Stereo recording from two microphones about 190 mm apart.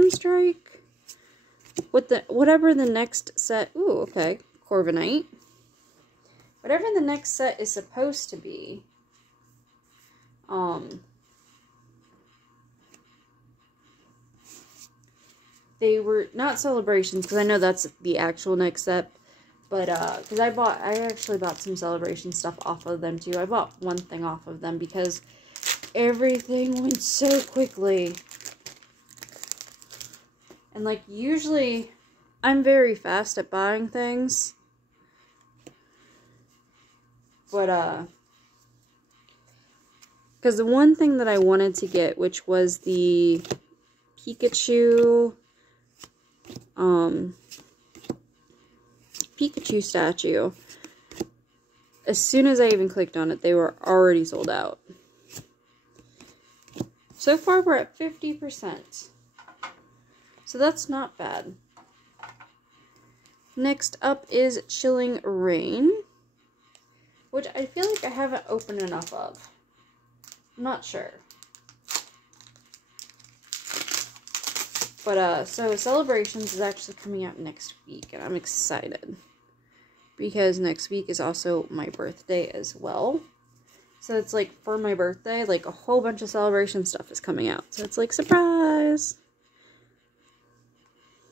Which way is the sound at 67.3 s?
20° right (ahead or behind).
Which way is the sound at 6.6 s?
20° right (ahead or behind).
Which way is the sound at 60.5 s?
20° right (ahead or behind).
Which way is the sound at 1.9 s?
15° right (ahead or behind).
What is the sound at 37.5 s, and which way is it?
Speech, 20° right (ahead or behind).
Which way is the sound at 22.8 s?
20° right (ahead or behind).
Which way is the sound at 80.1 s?
25° right (ahead or behind).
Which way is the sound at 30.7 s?
15° right (ahead or behind).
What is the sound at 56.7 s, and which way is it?
Speech, 25° right (ahead or behind).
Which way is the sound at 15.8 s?
20° right (ahead or behind).